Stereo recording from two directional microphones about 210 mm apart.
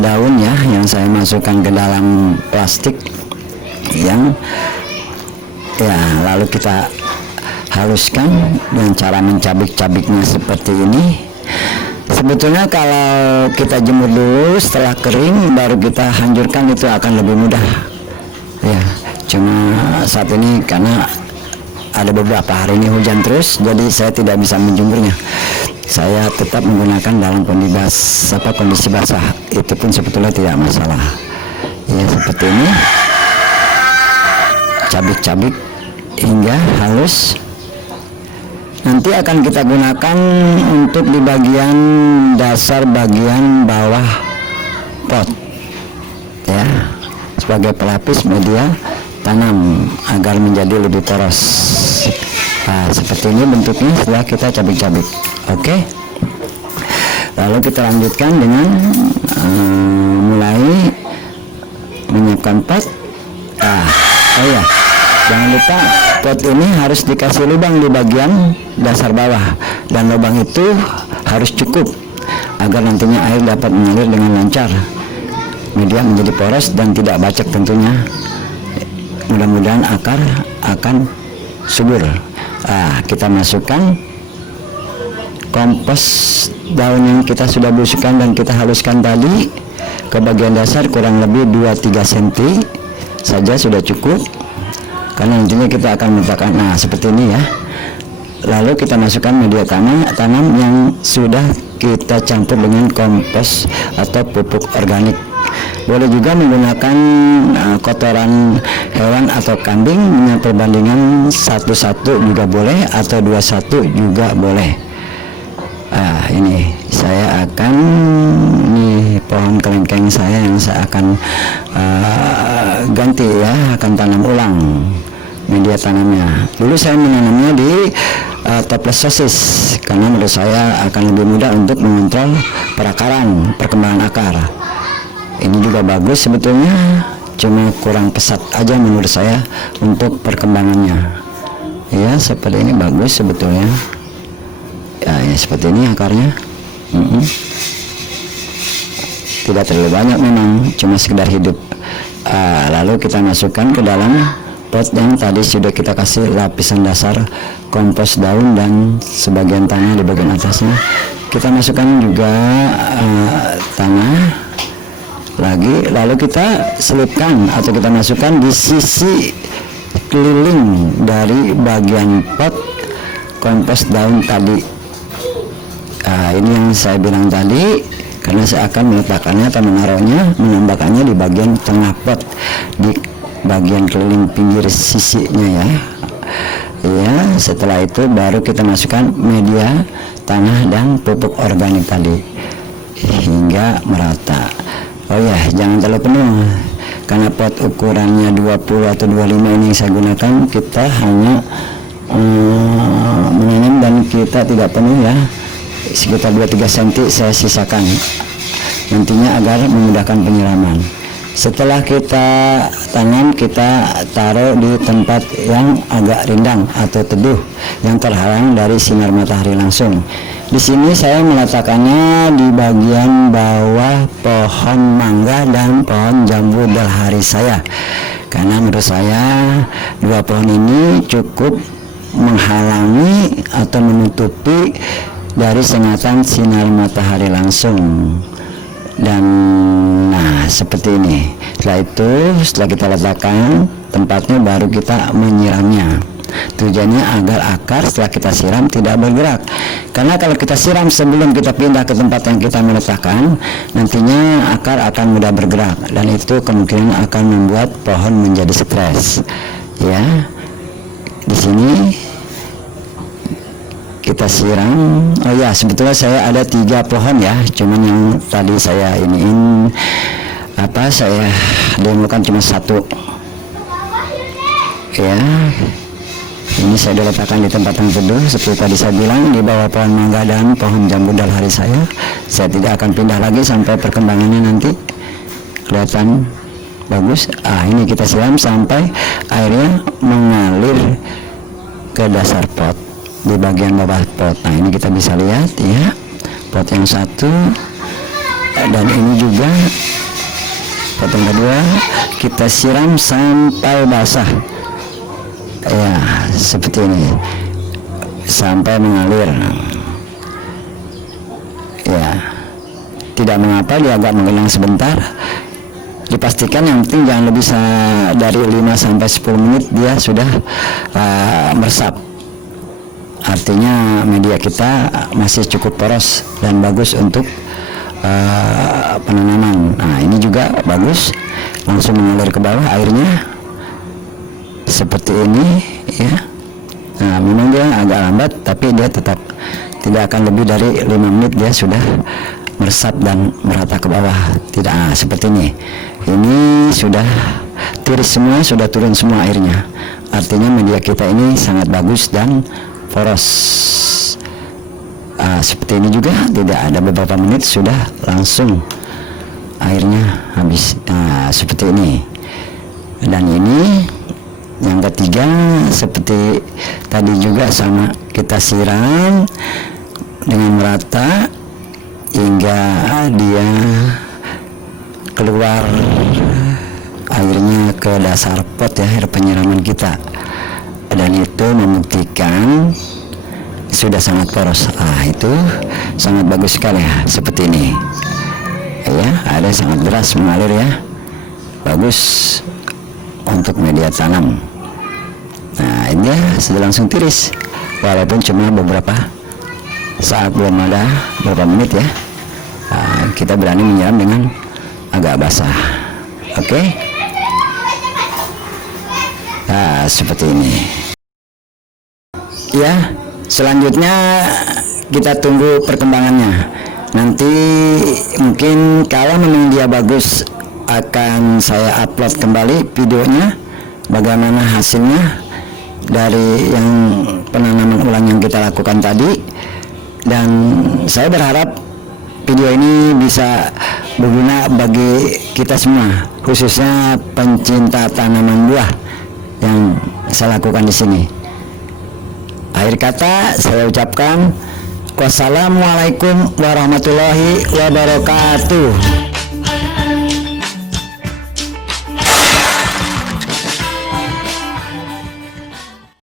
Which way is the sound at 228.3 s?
40° right (ahead or behind).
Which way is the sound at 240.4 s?
35° right (ahead or behind).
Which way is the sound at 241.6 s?
35° right (ahead or behind).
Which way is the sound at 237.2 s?
35° right (ahead or behind).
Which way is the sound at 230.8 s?
40° right (ahead or behind).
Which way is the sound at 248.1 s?
40° right (ahead or behind).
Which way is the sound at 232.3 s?
40° right (ahead or behind).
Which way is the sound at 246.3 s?
45° right (ahead or behind).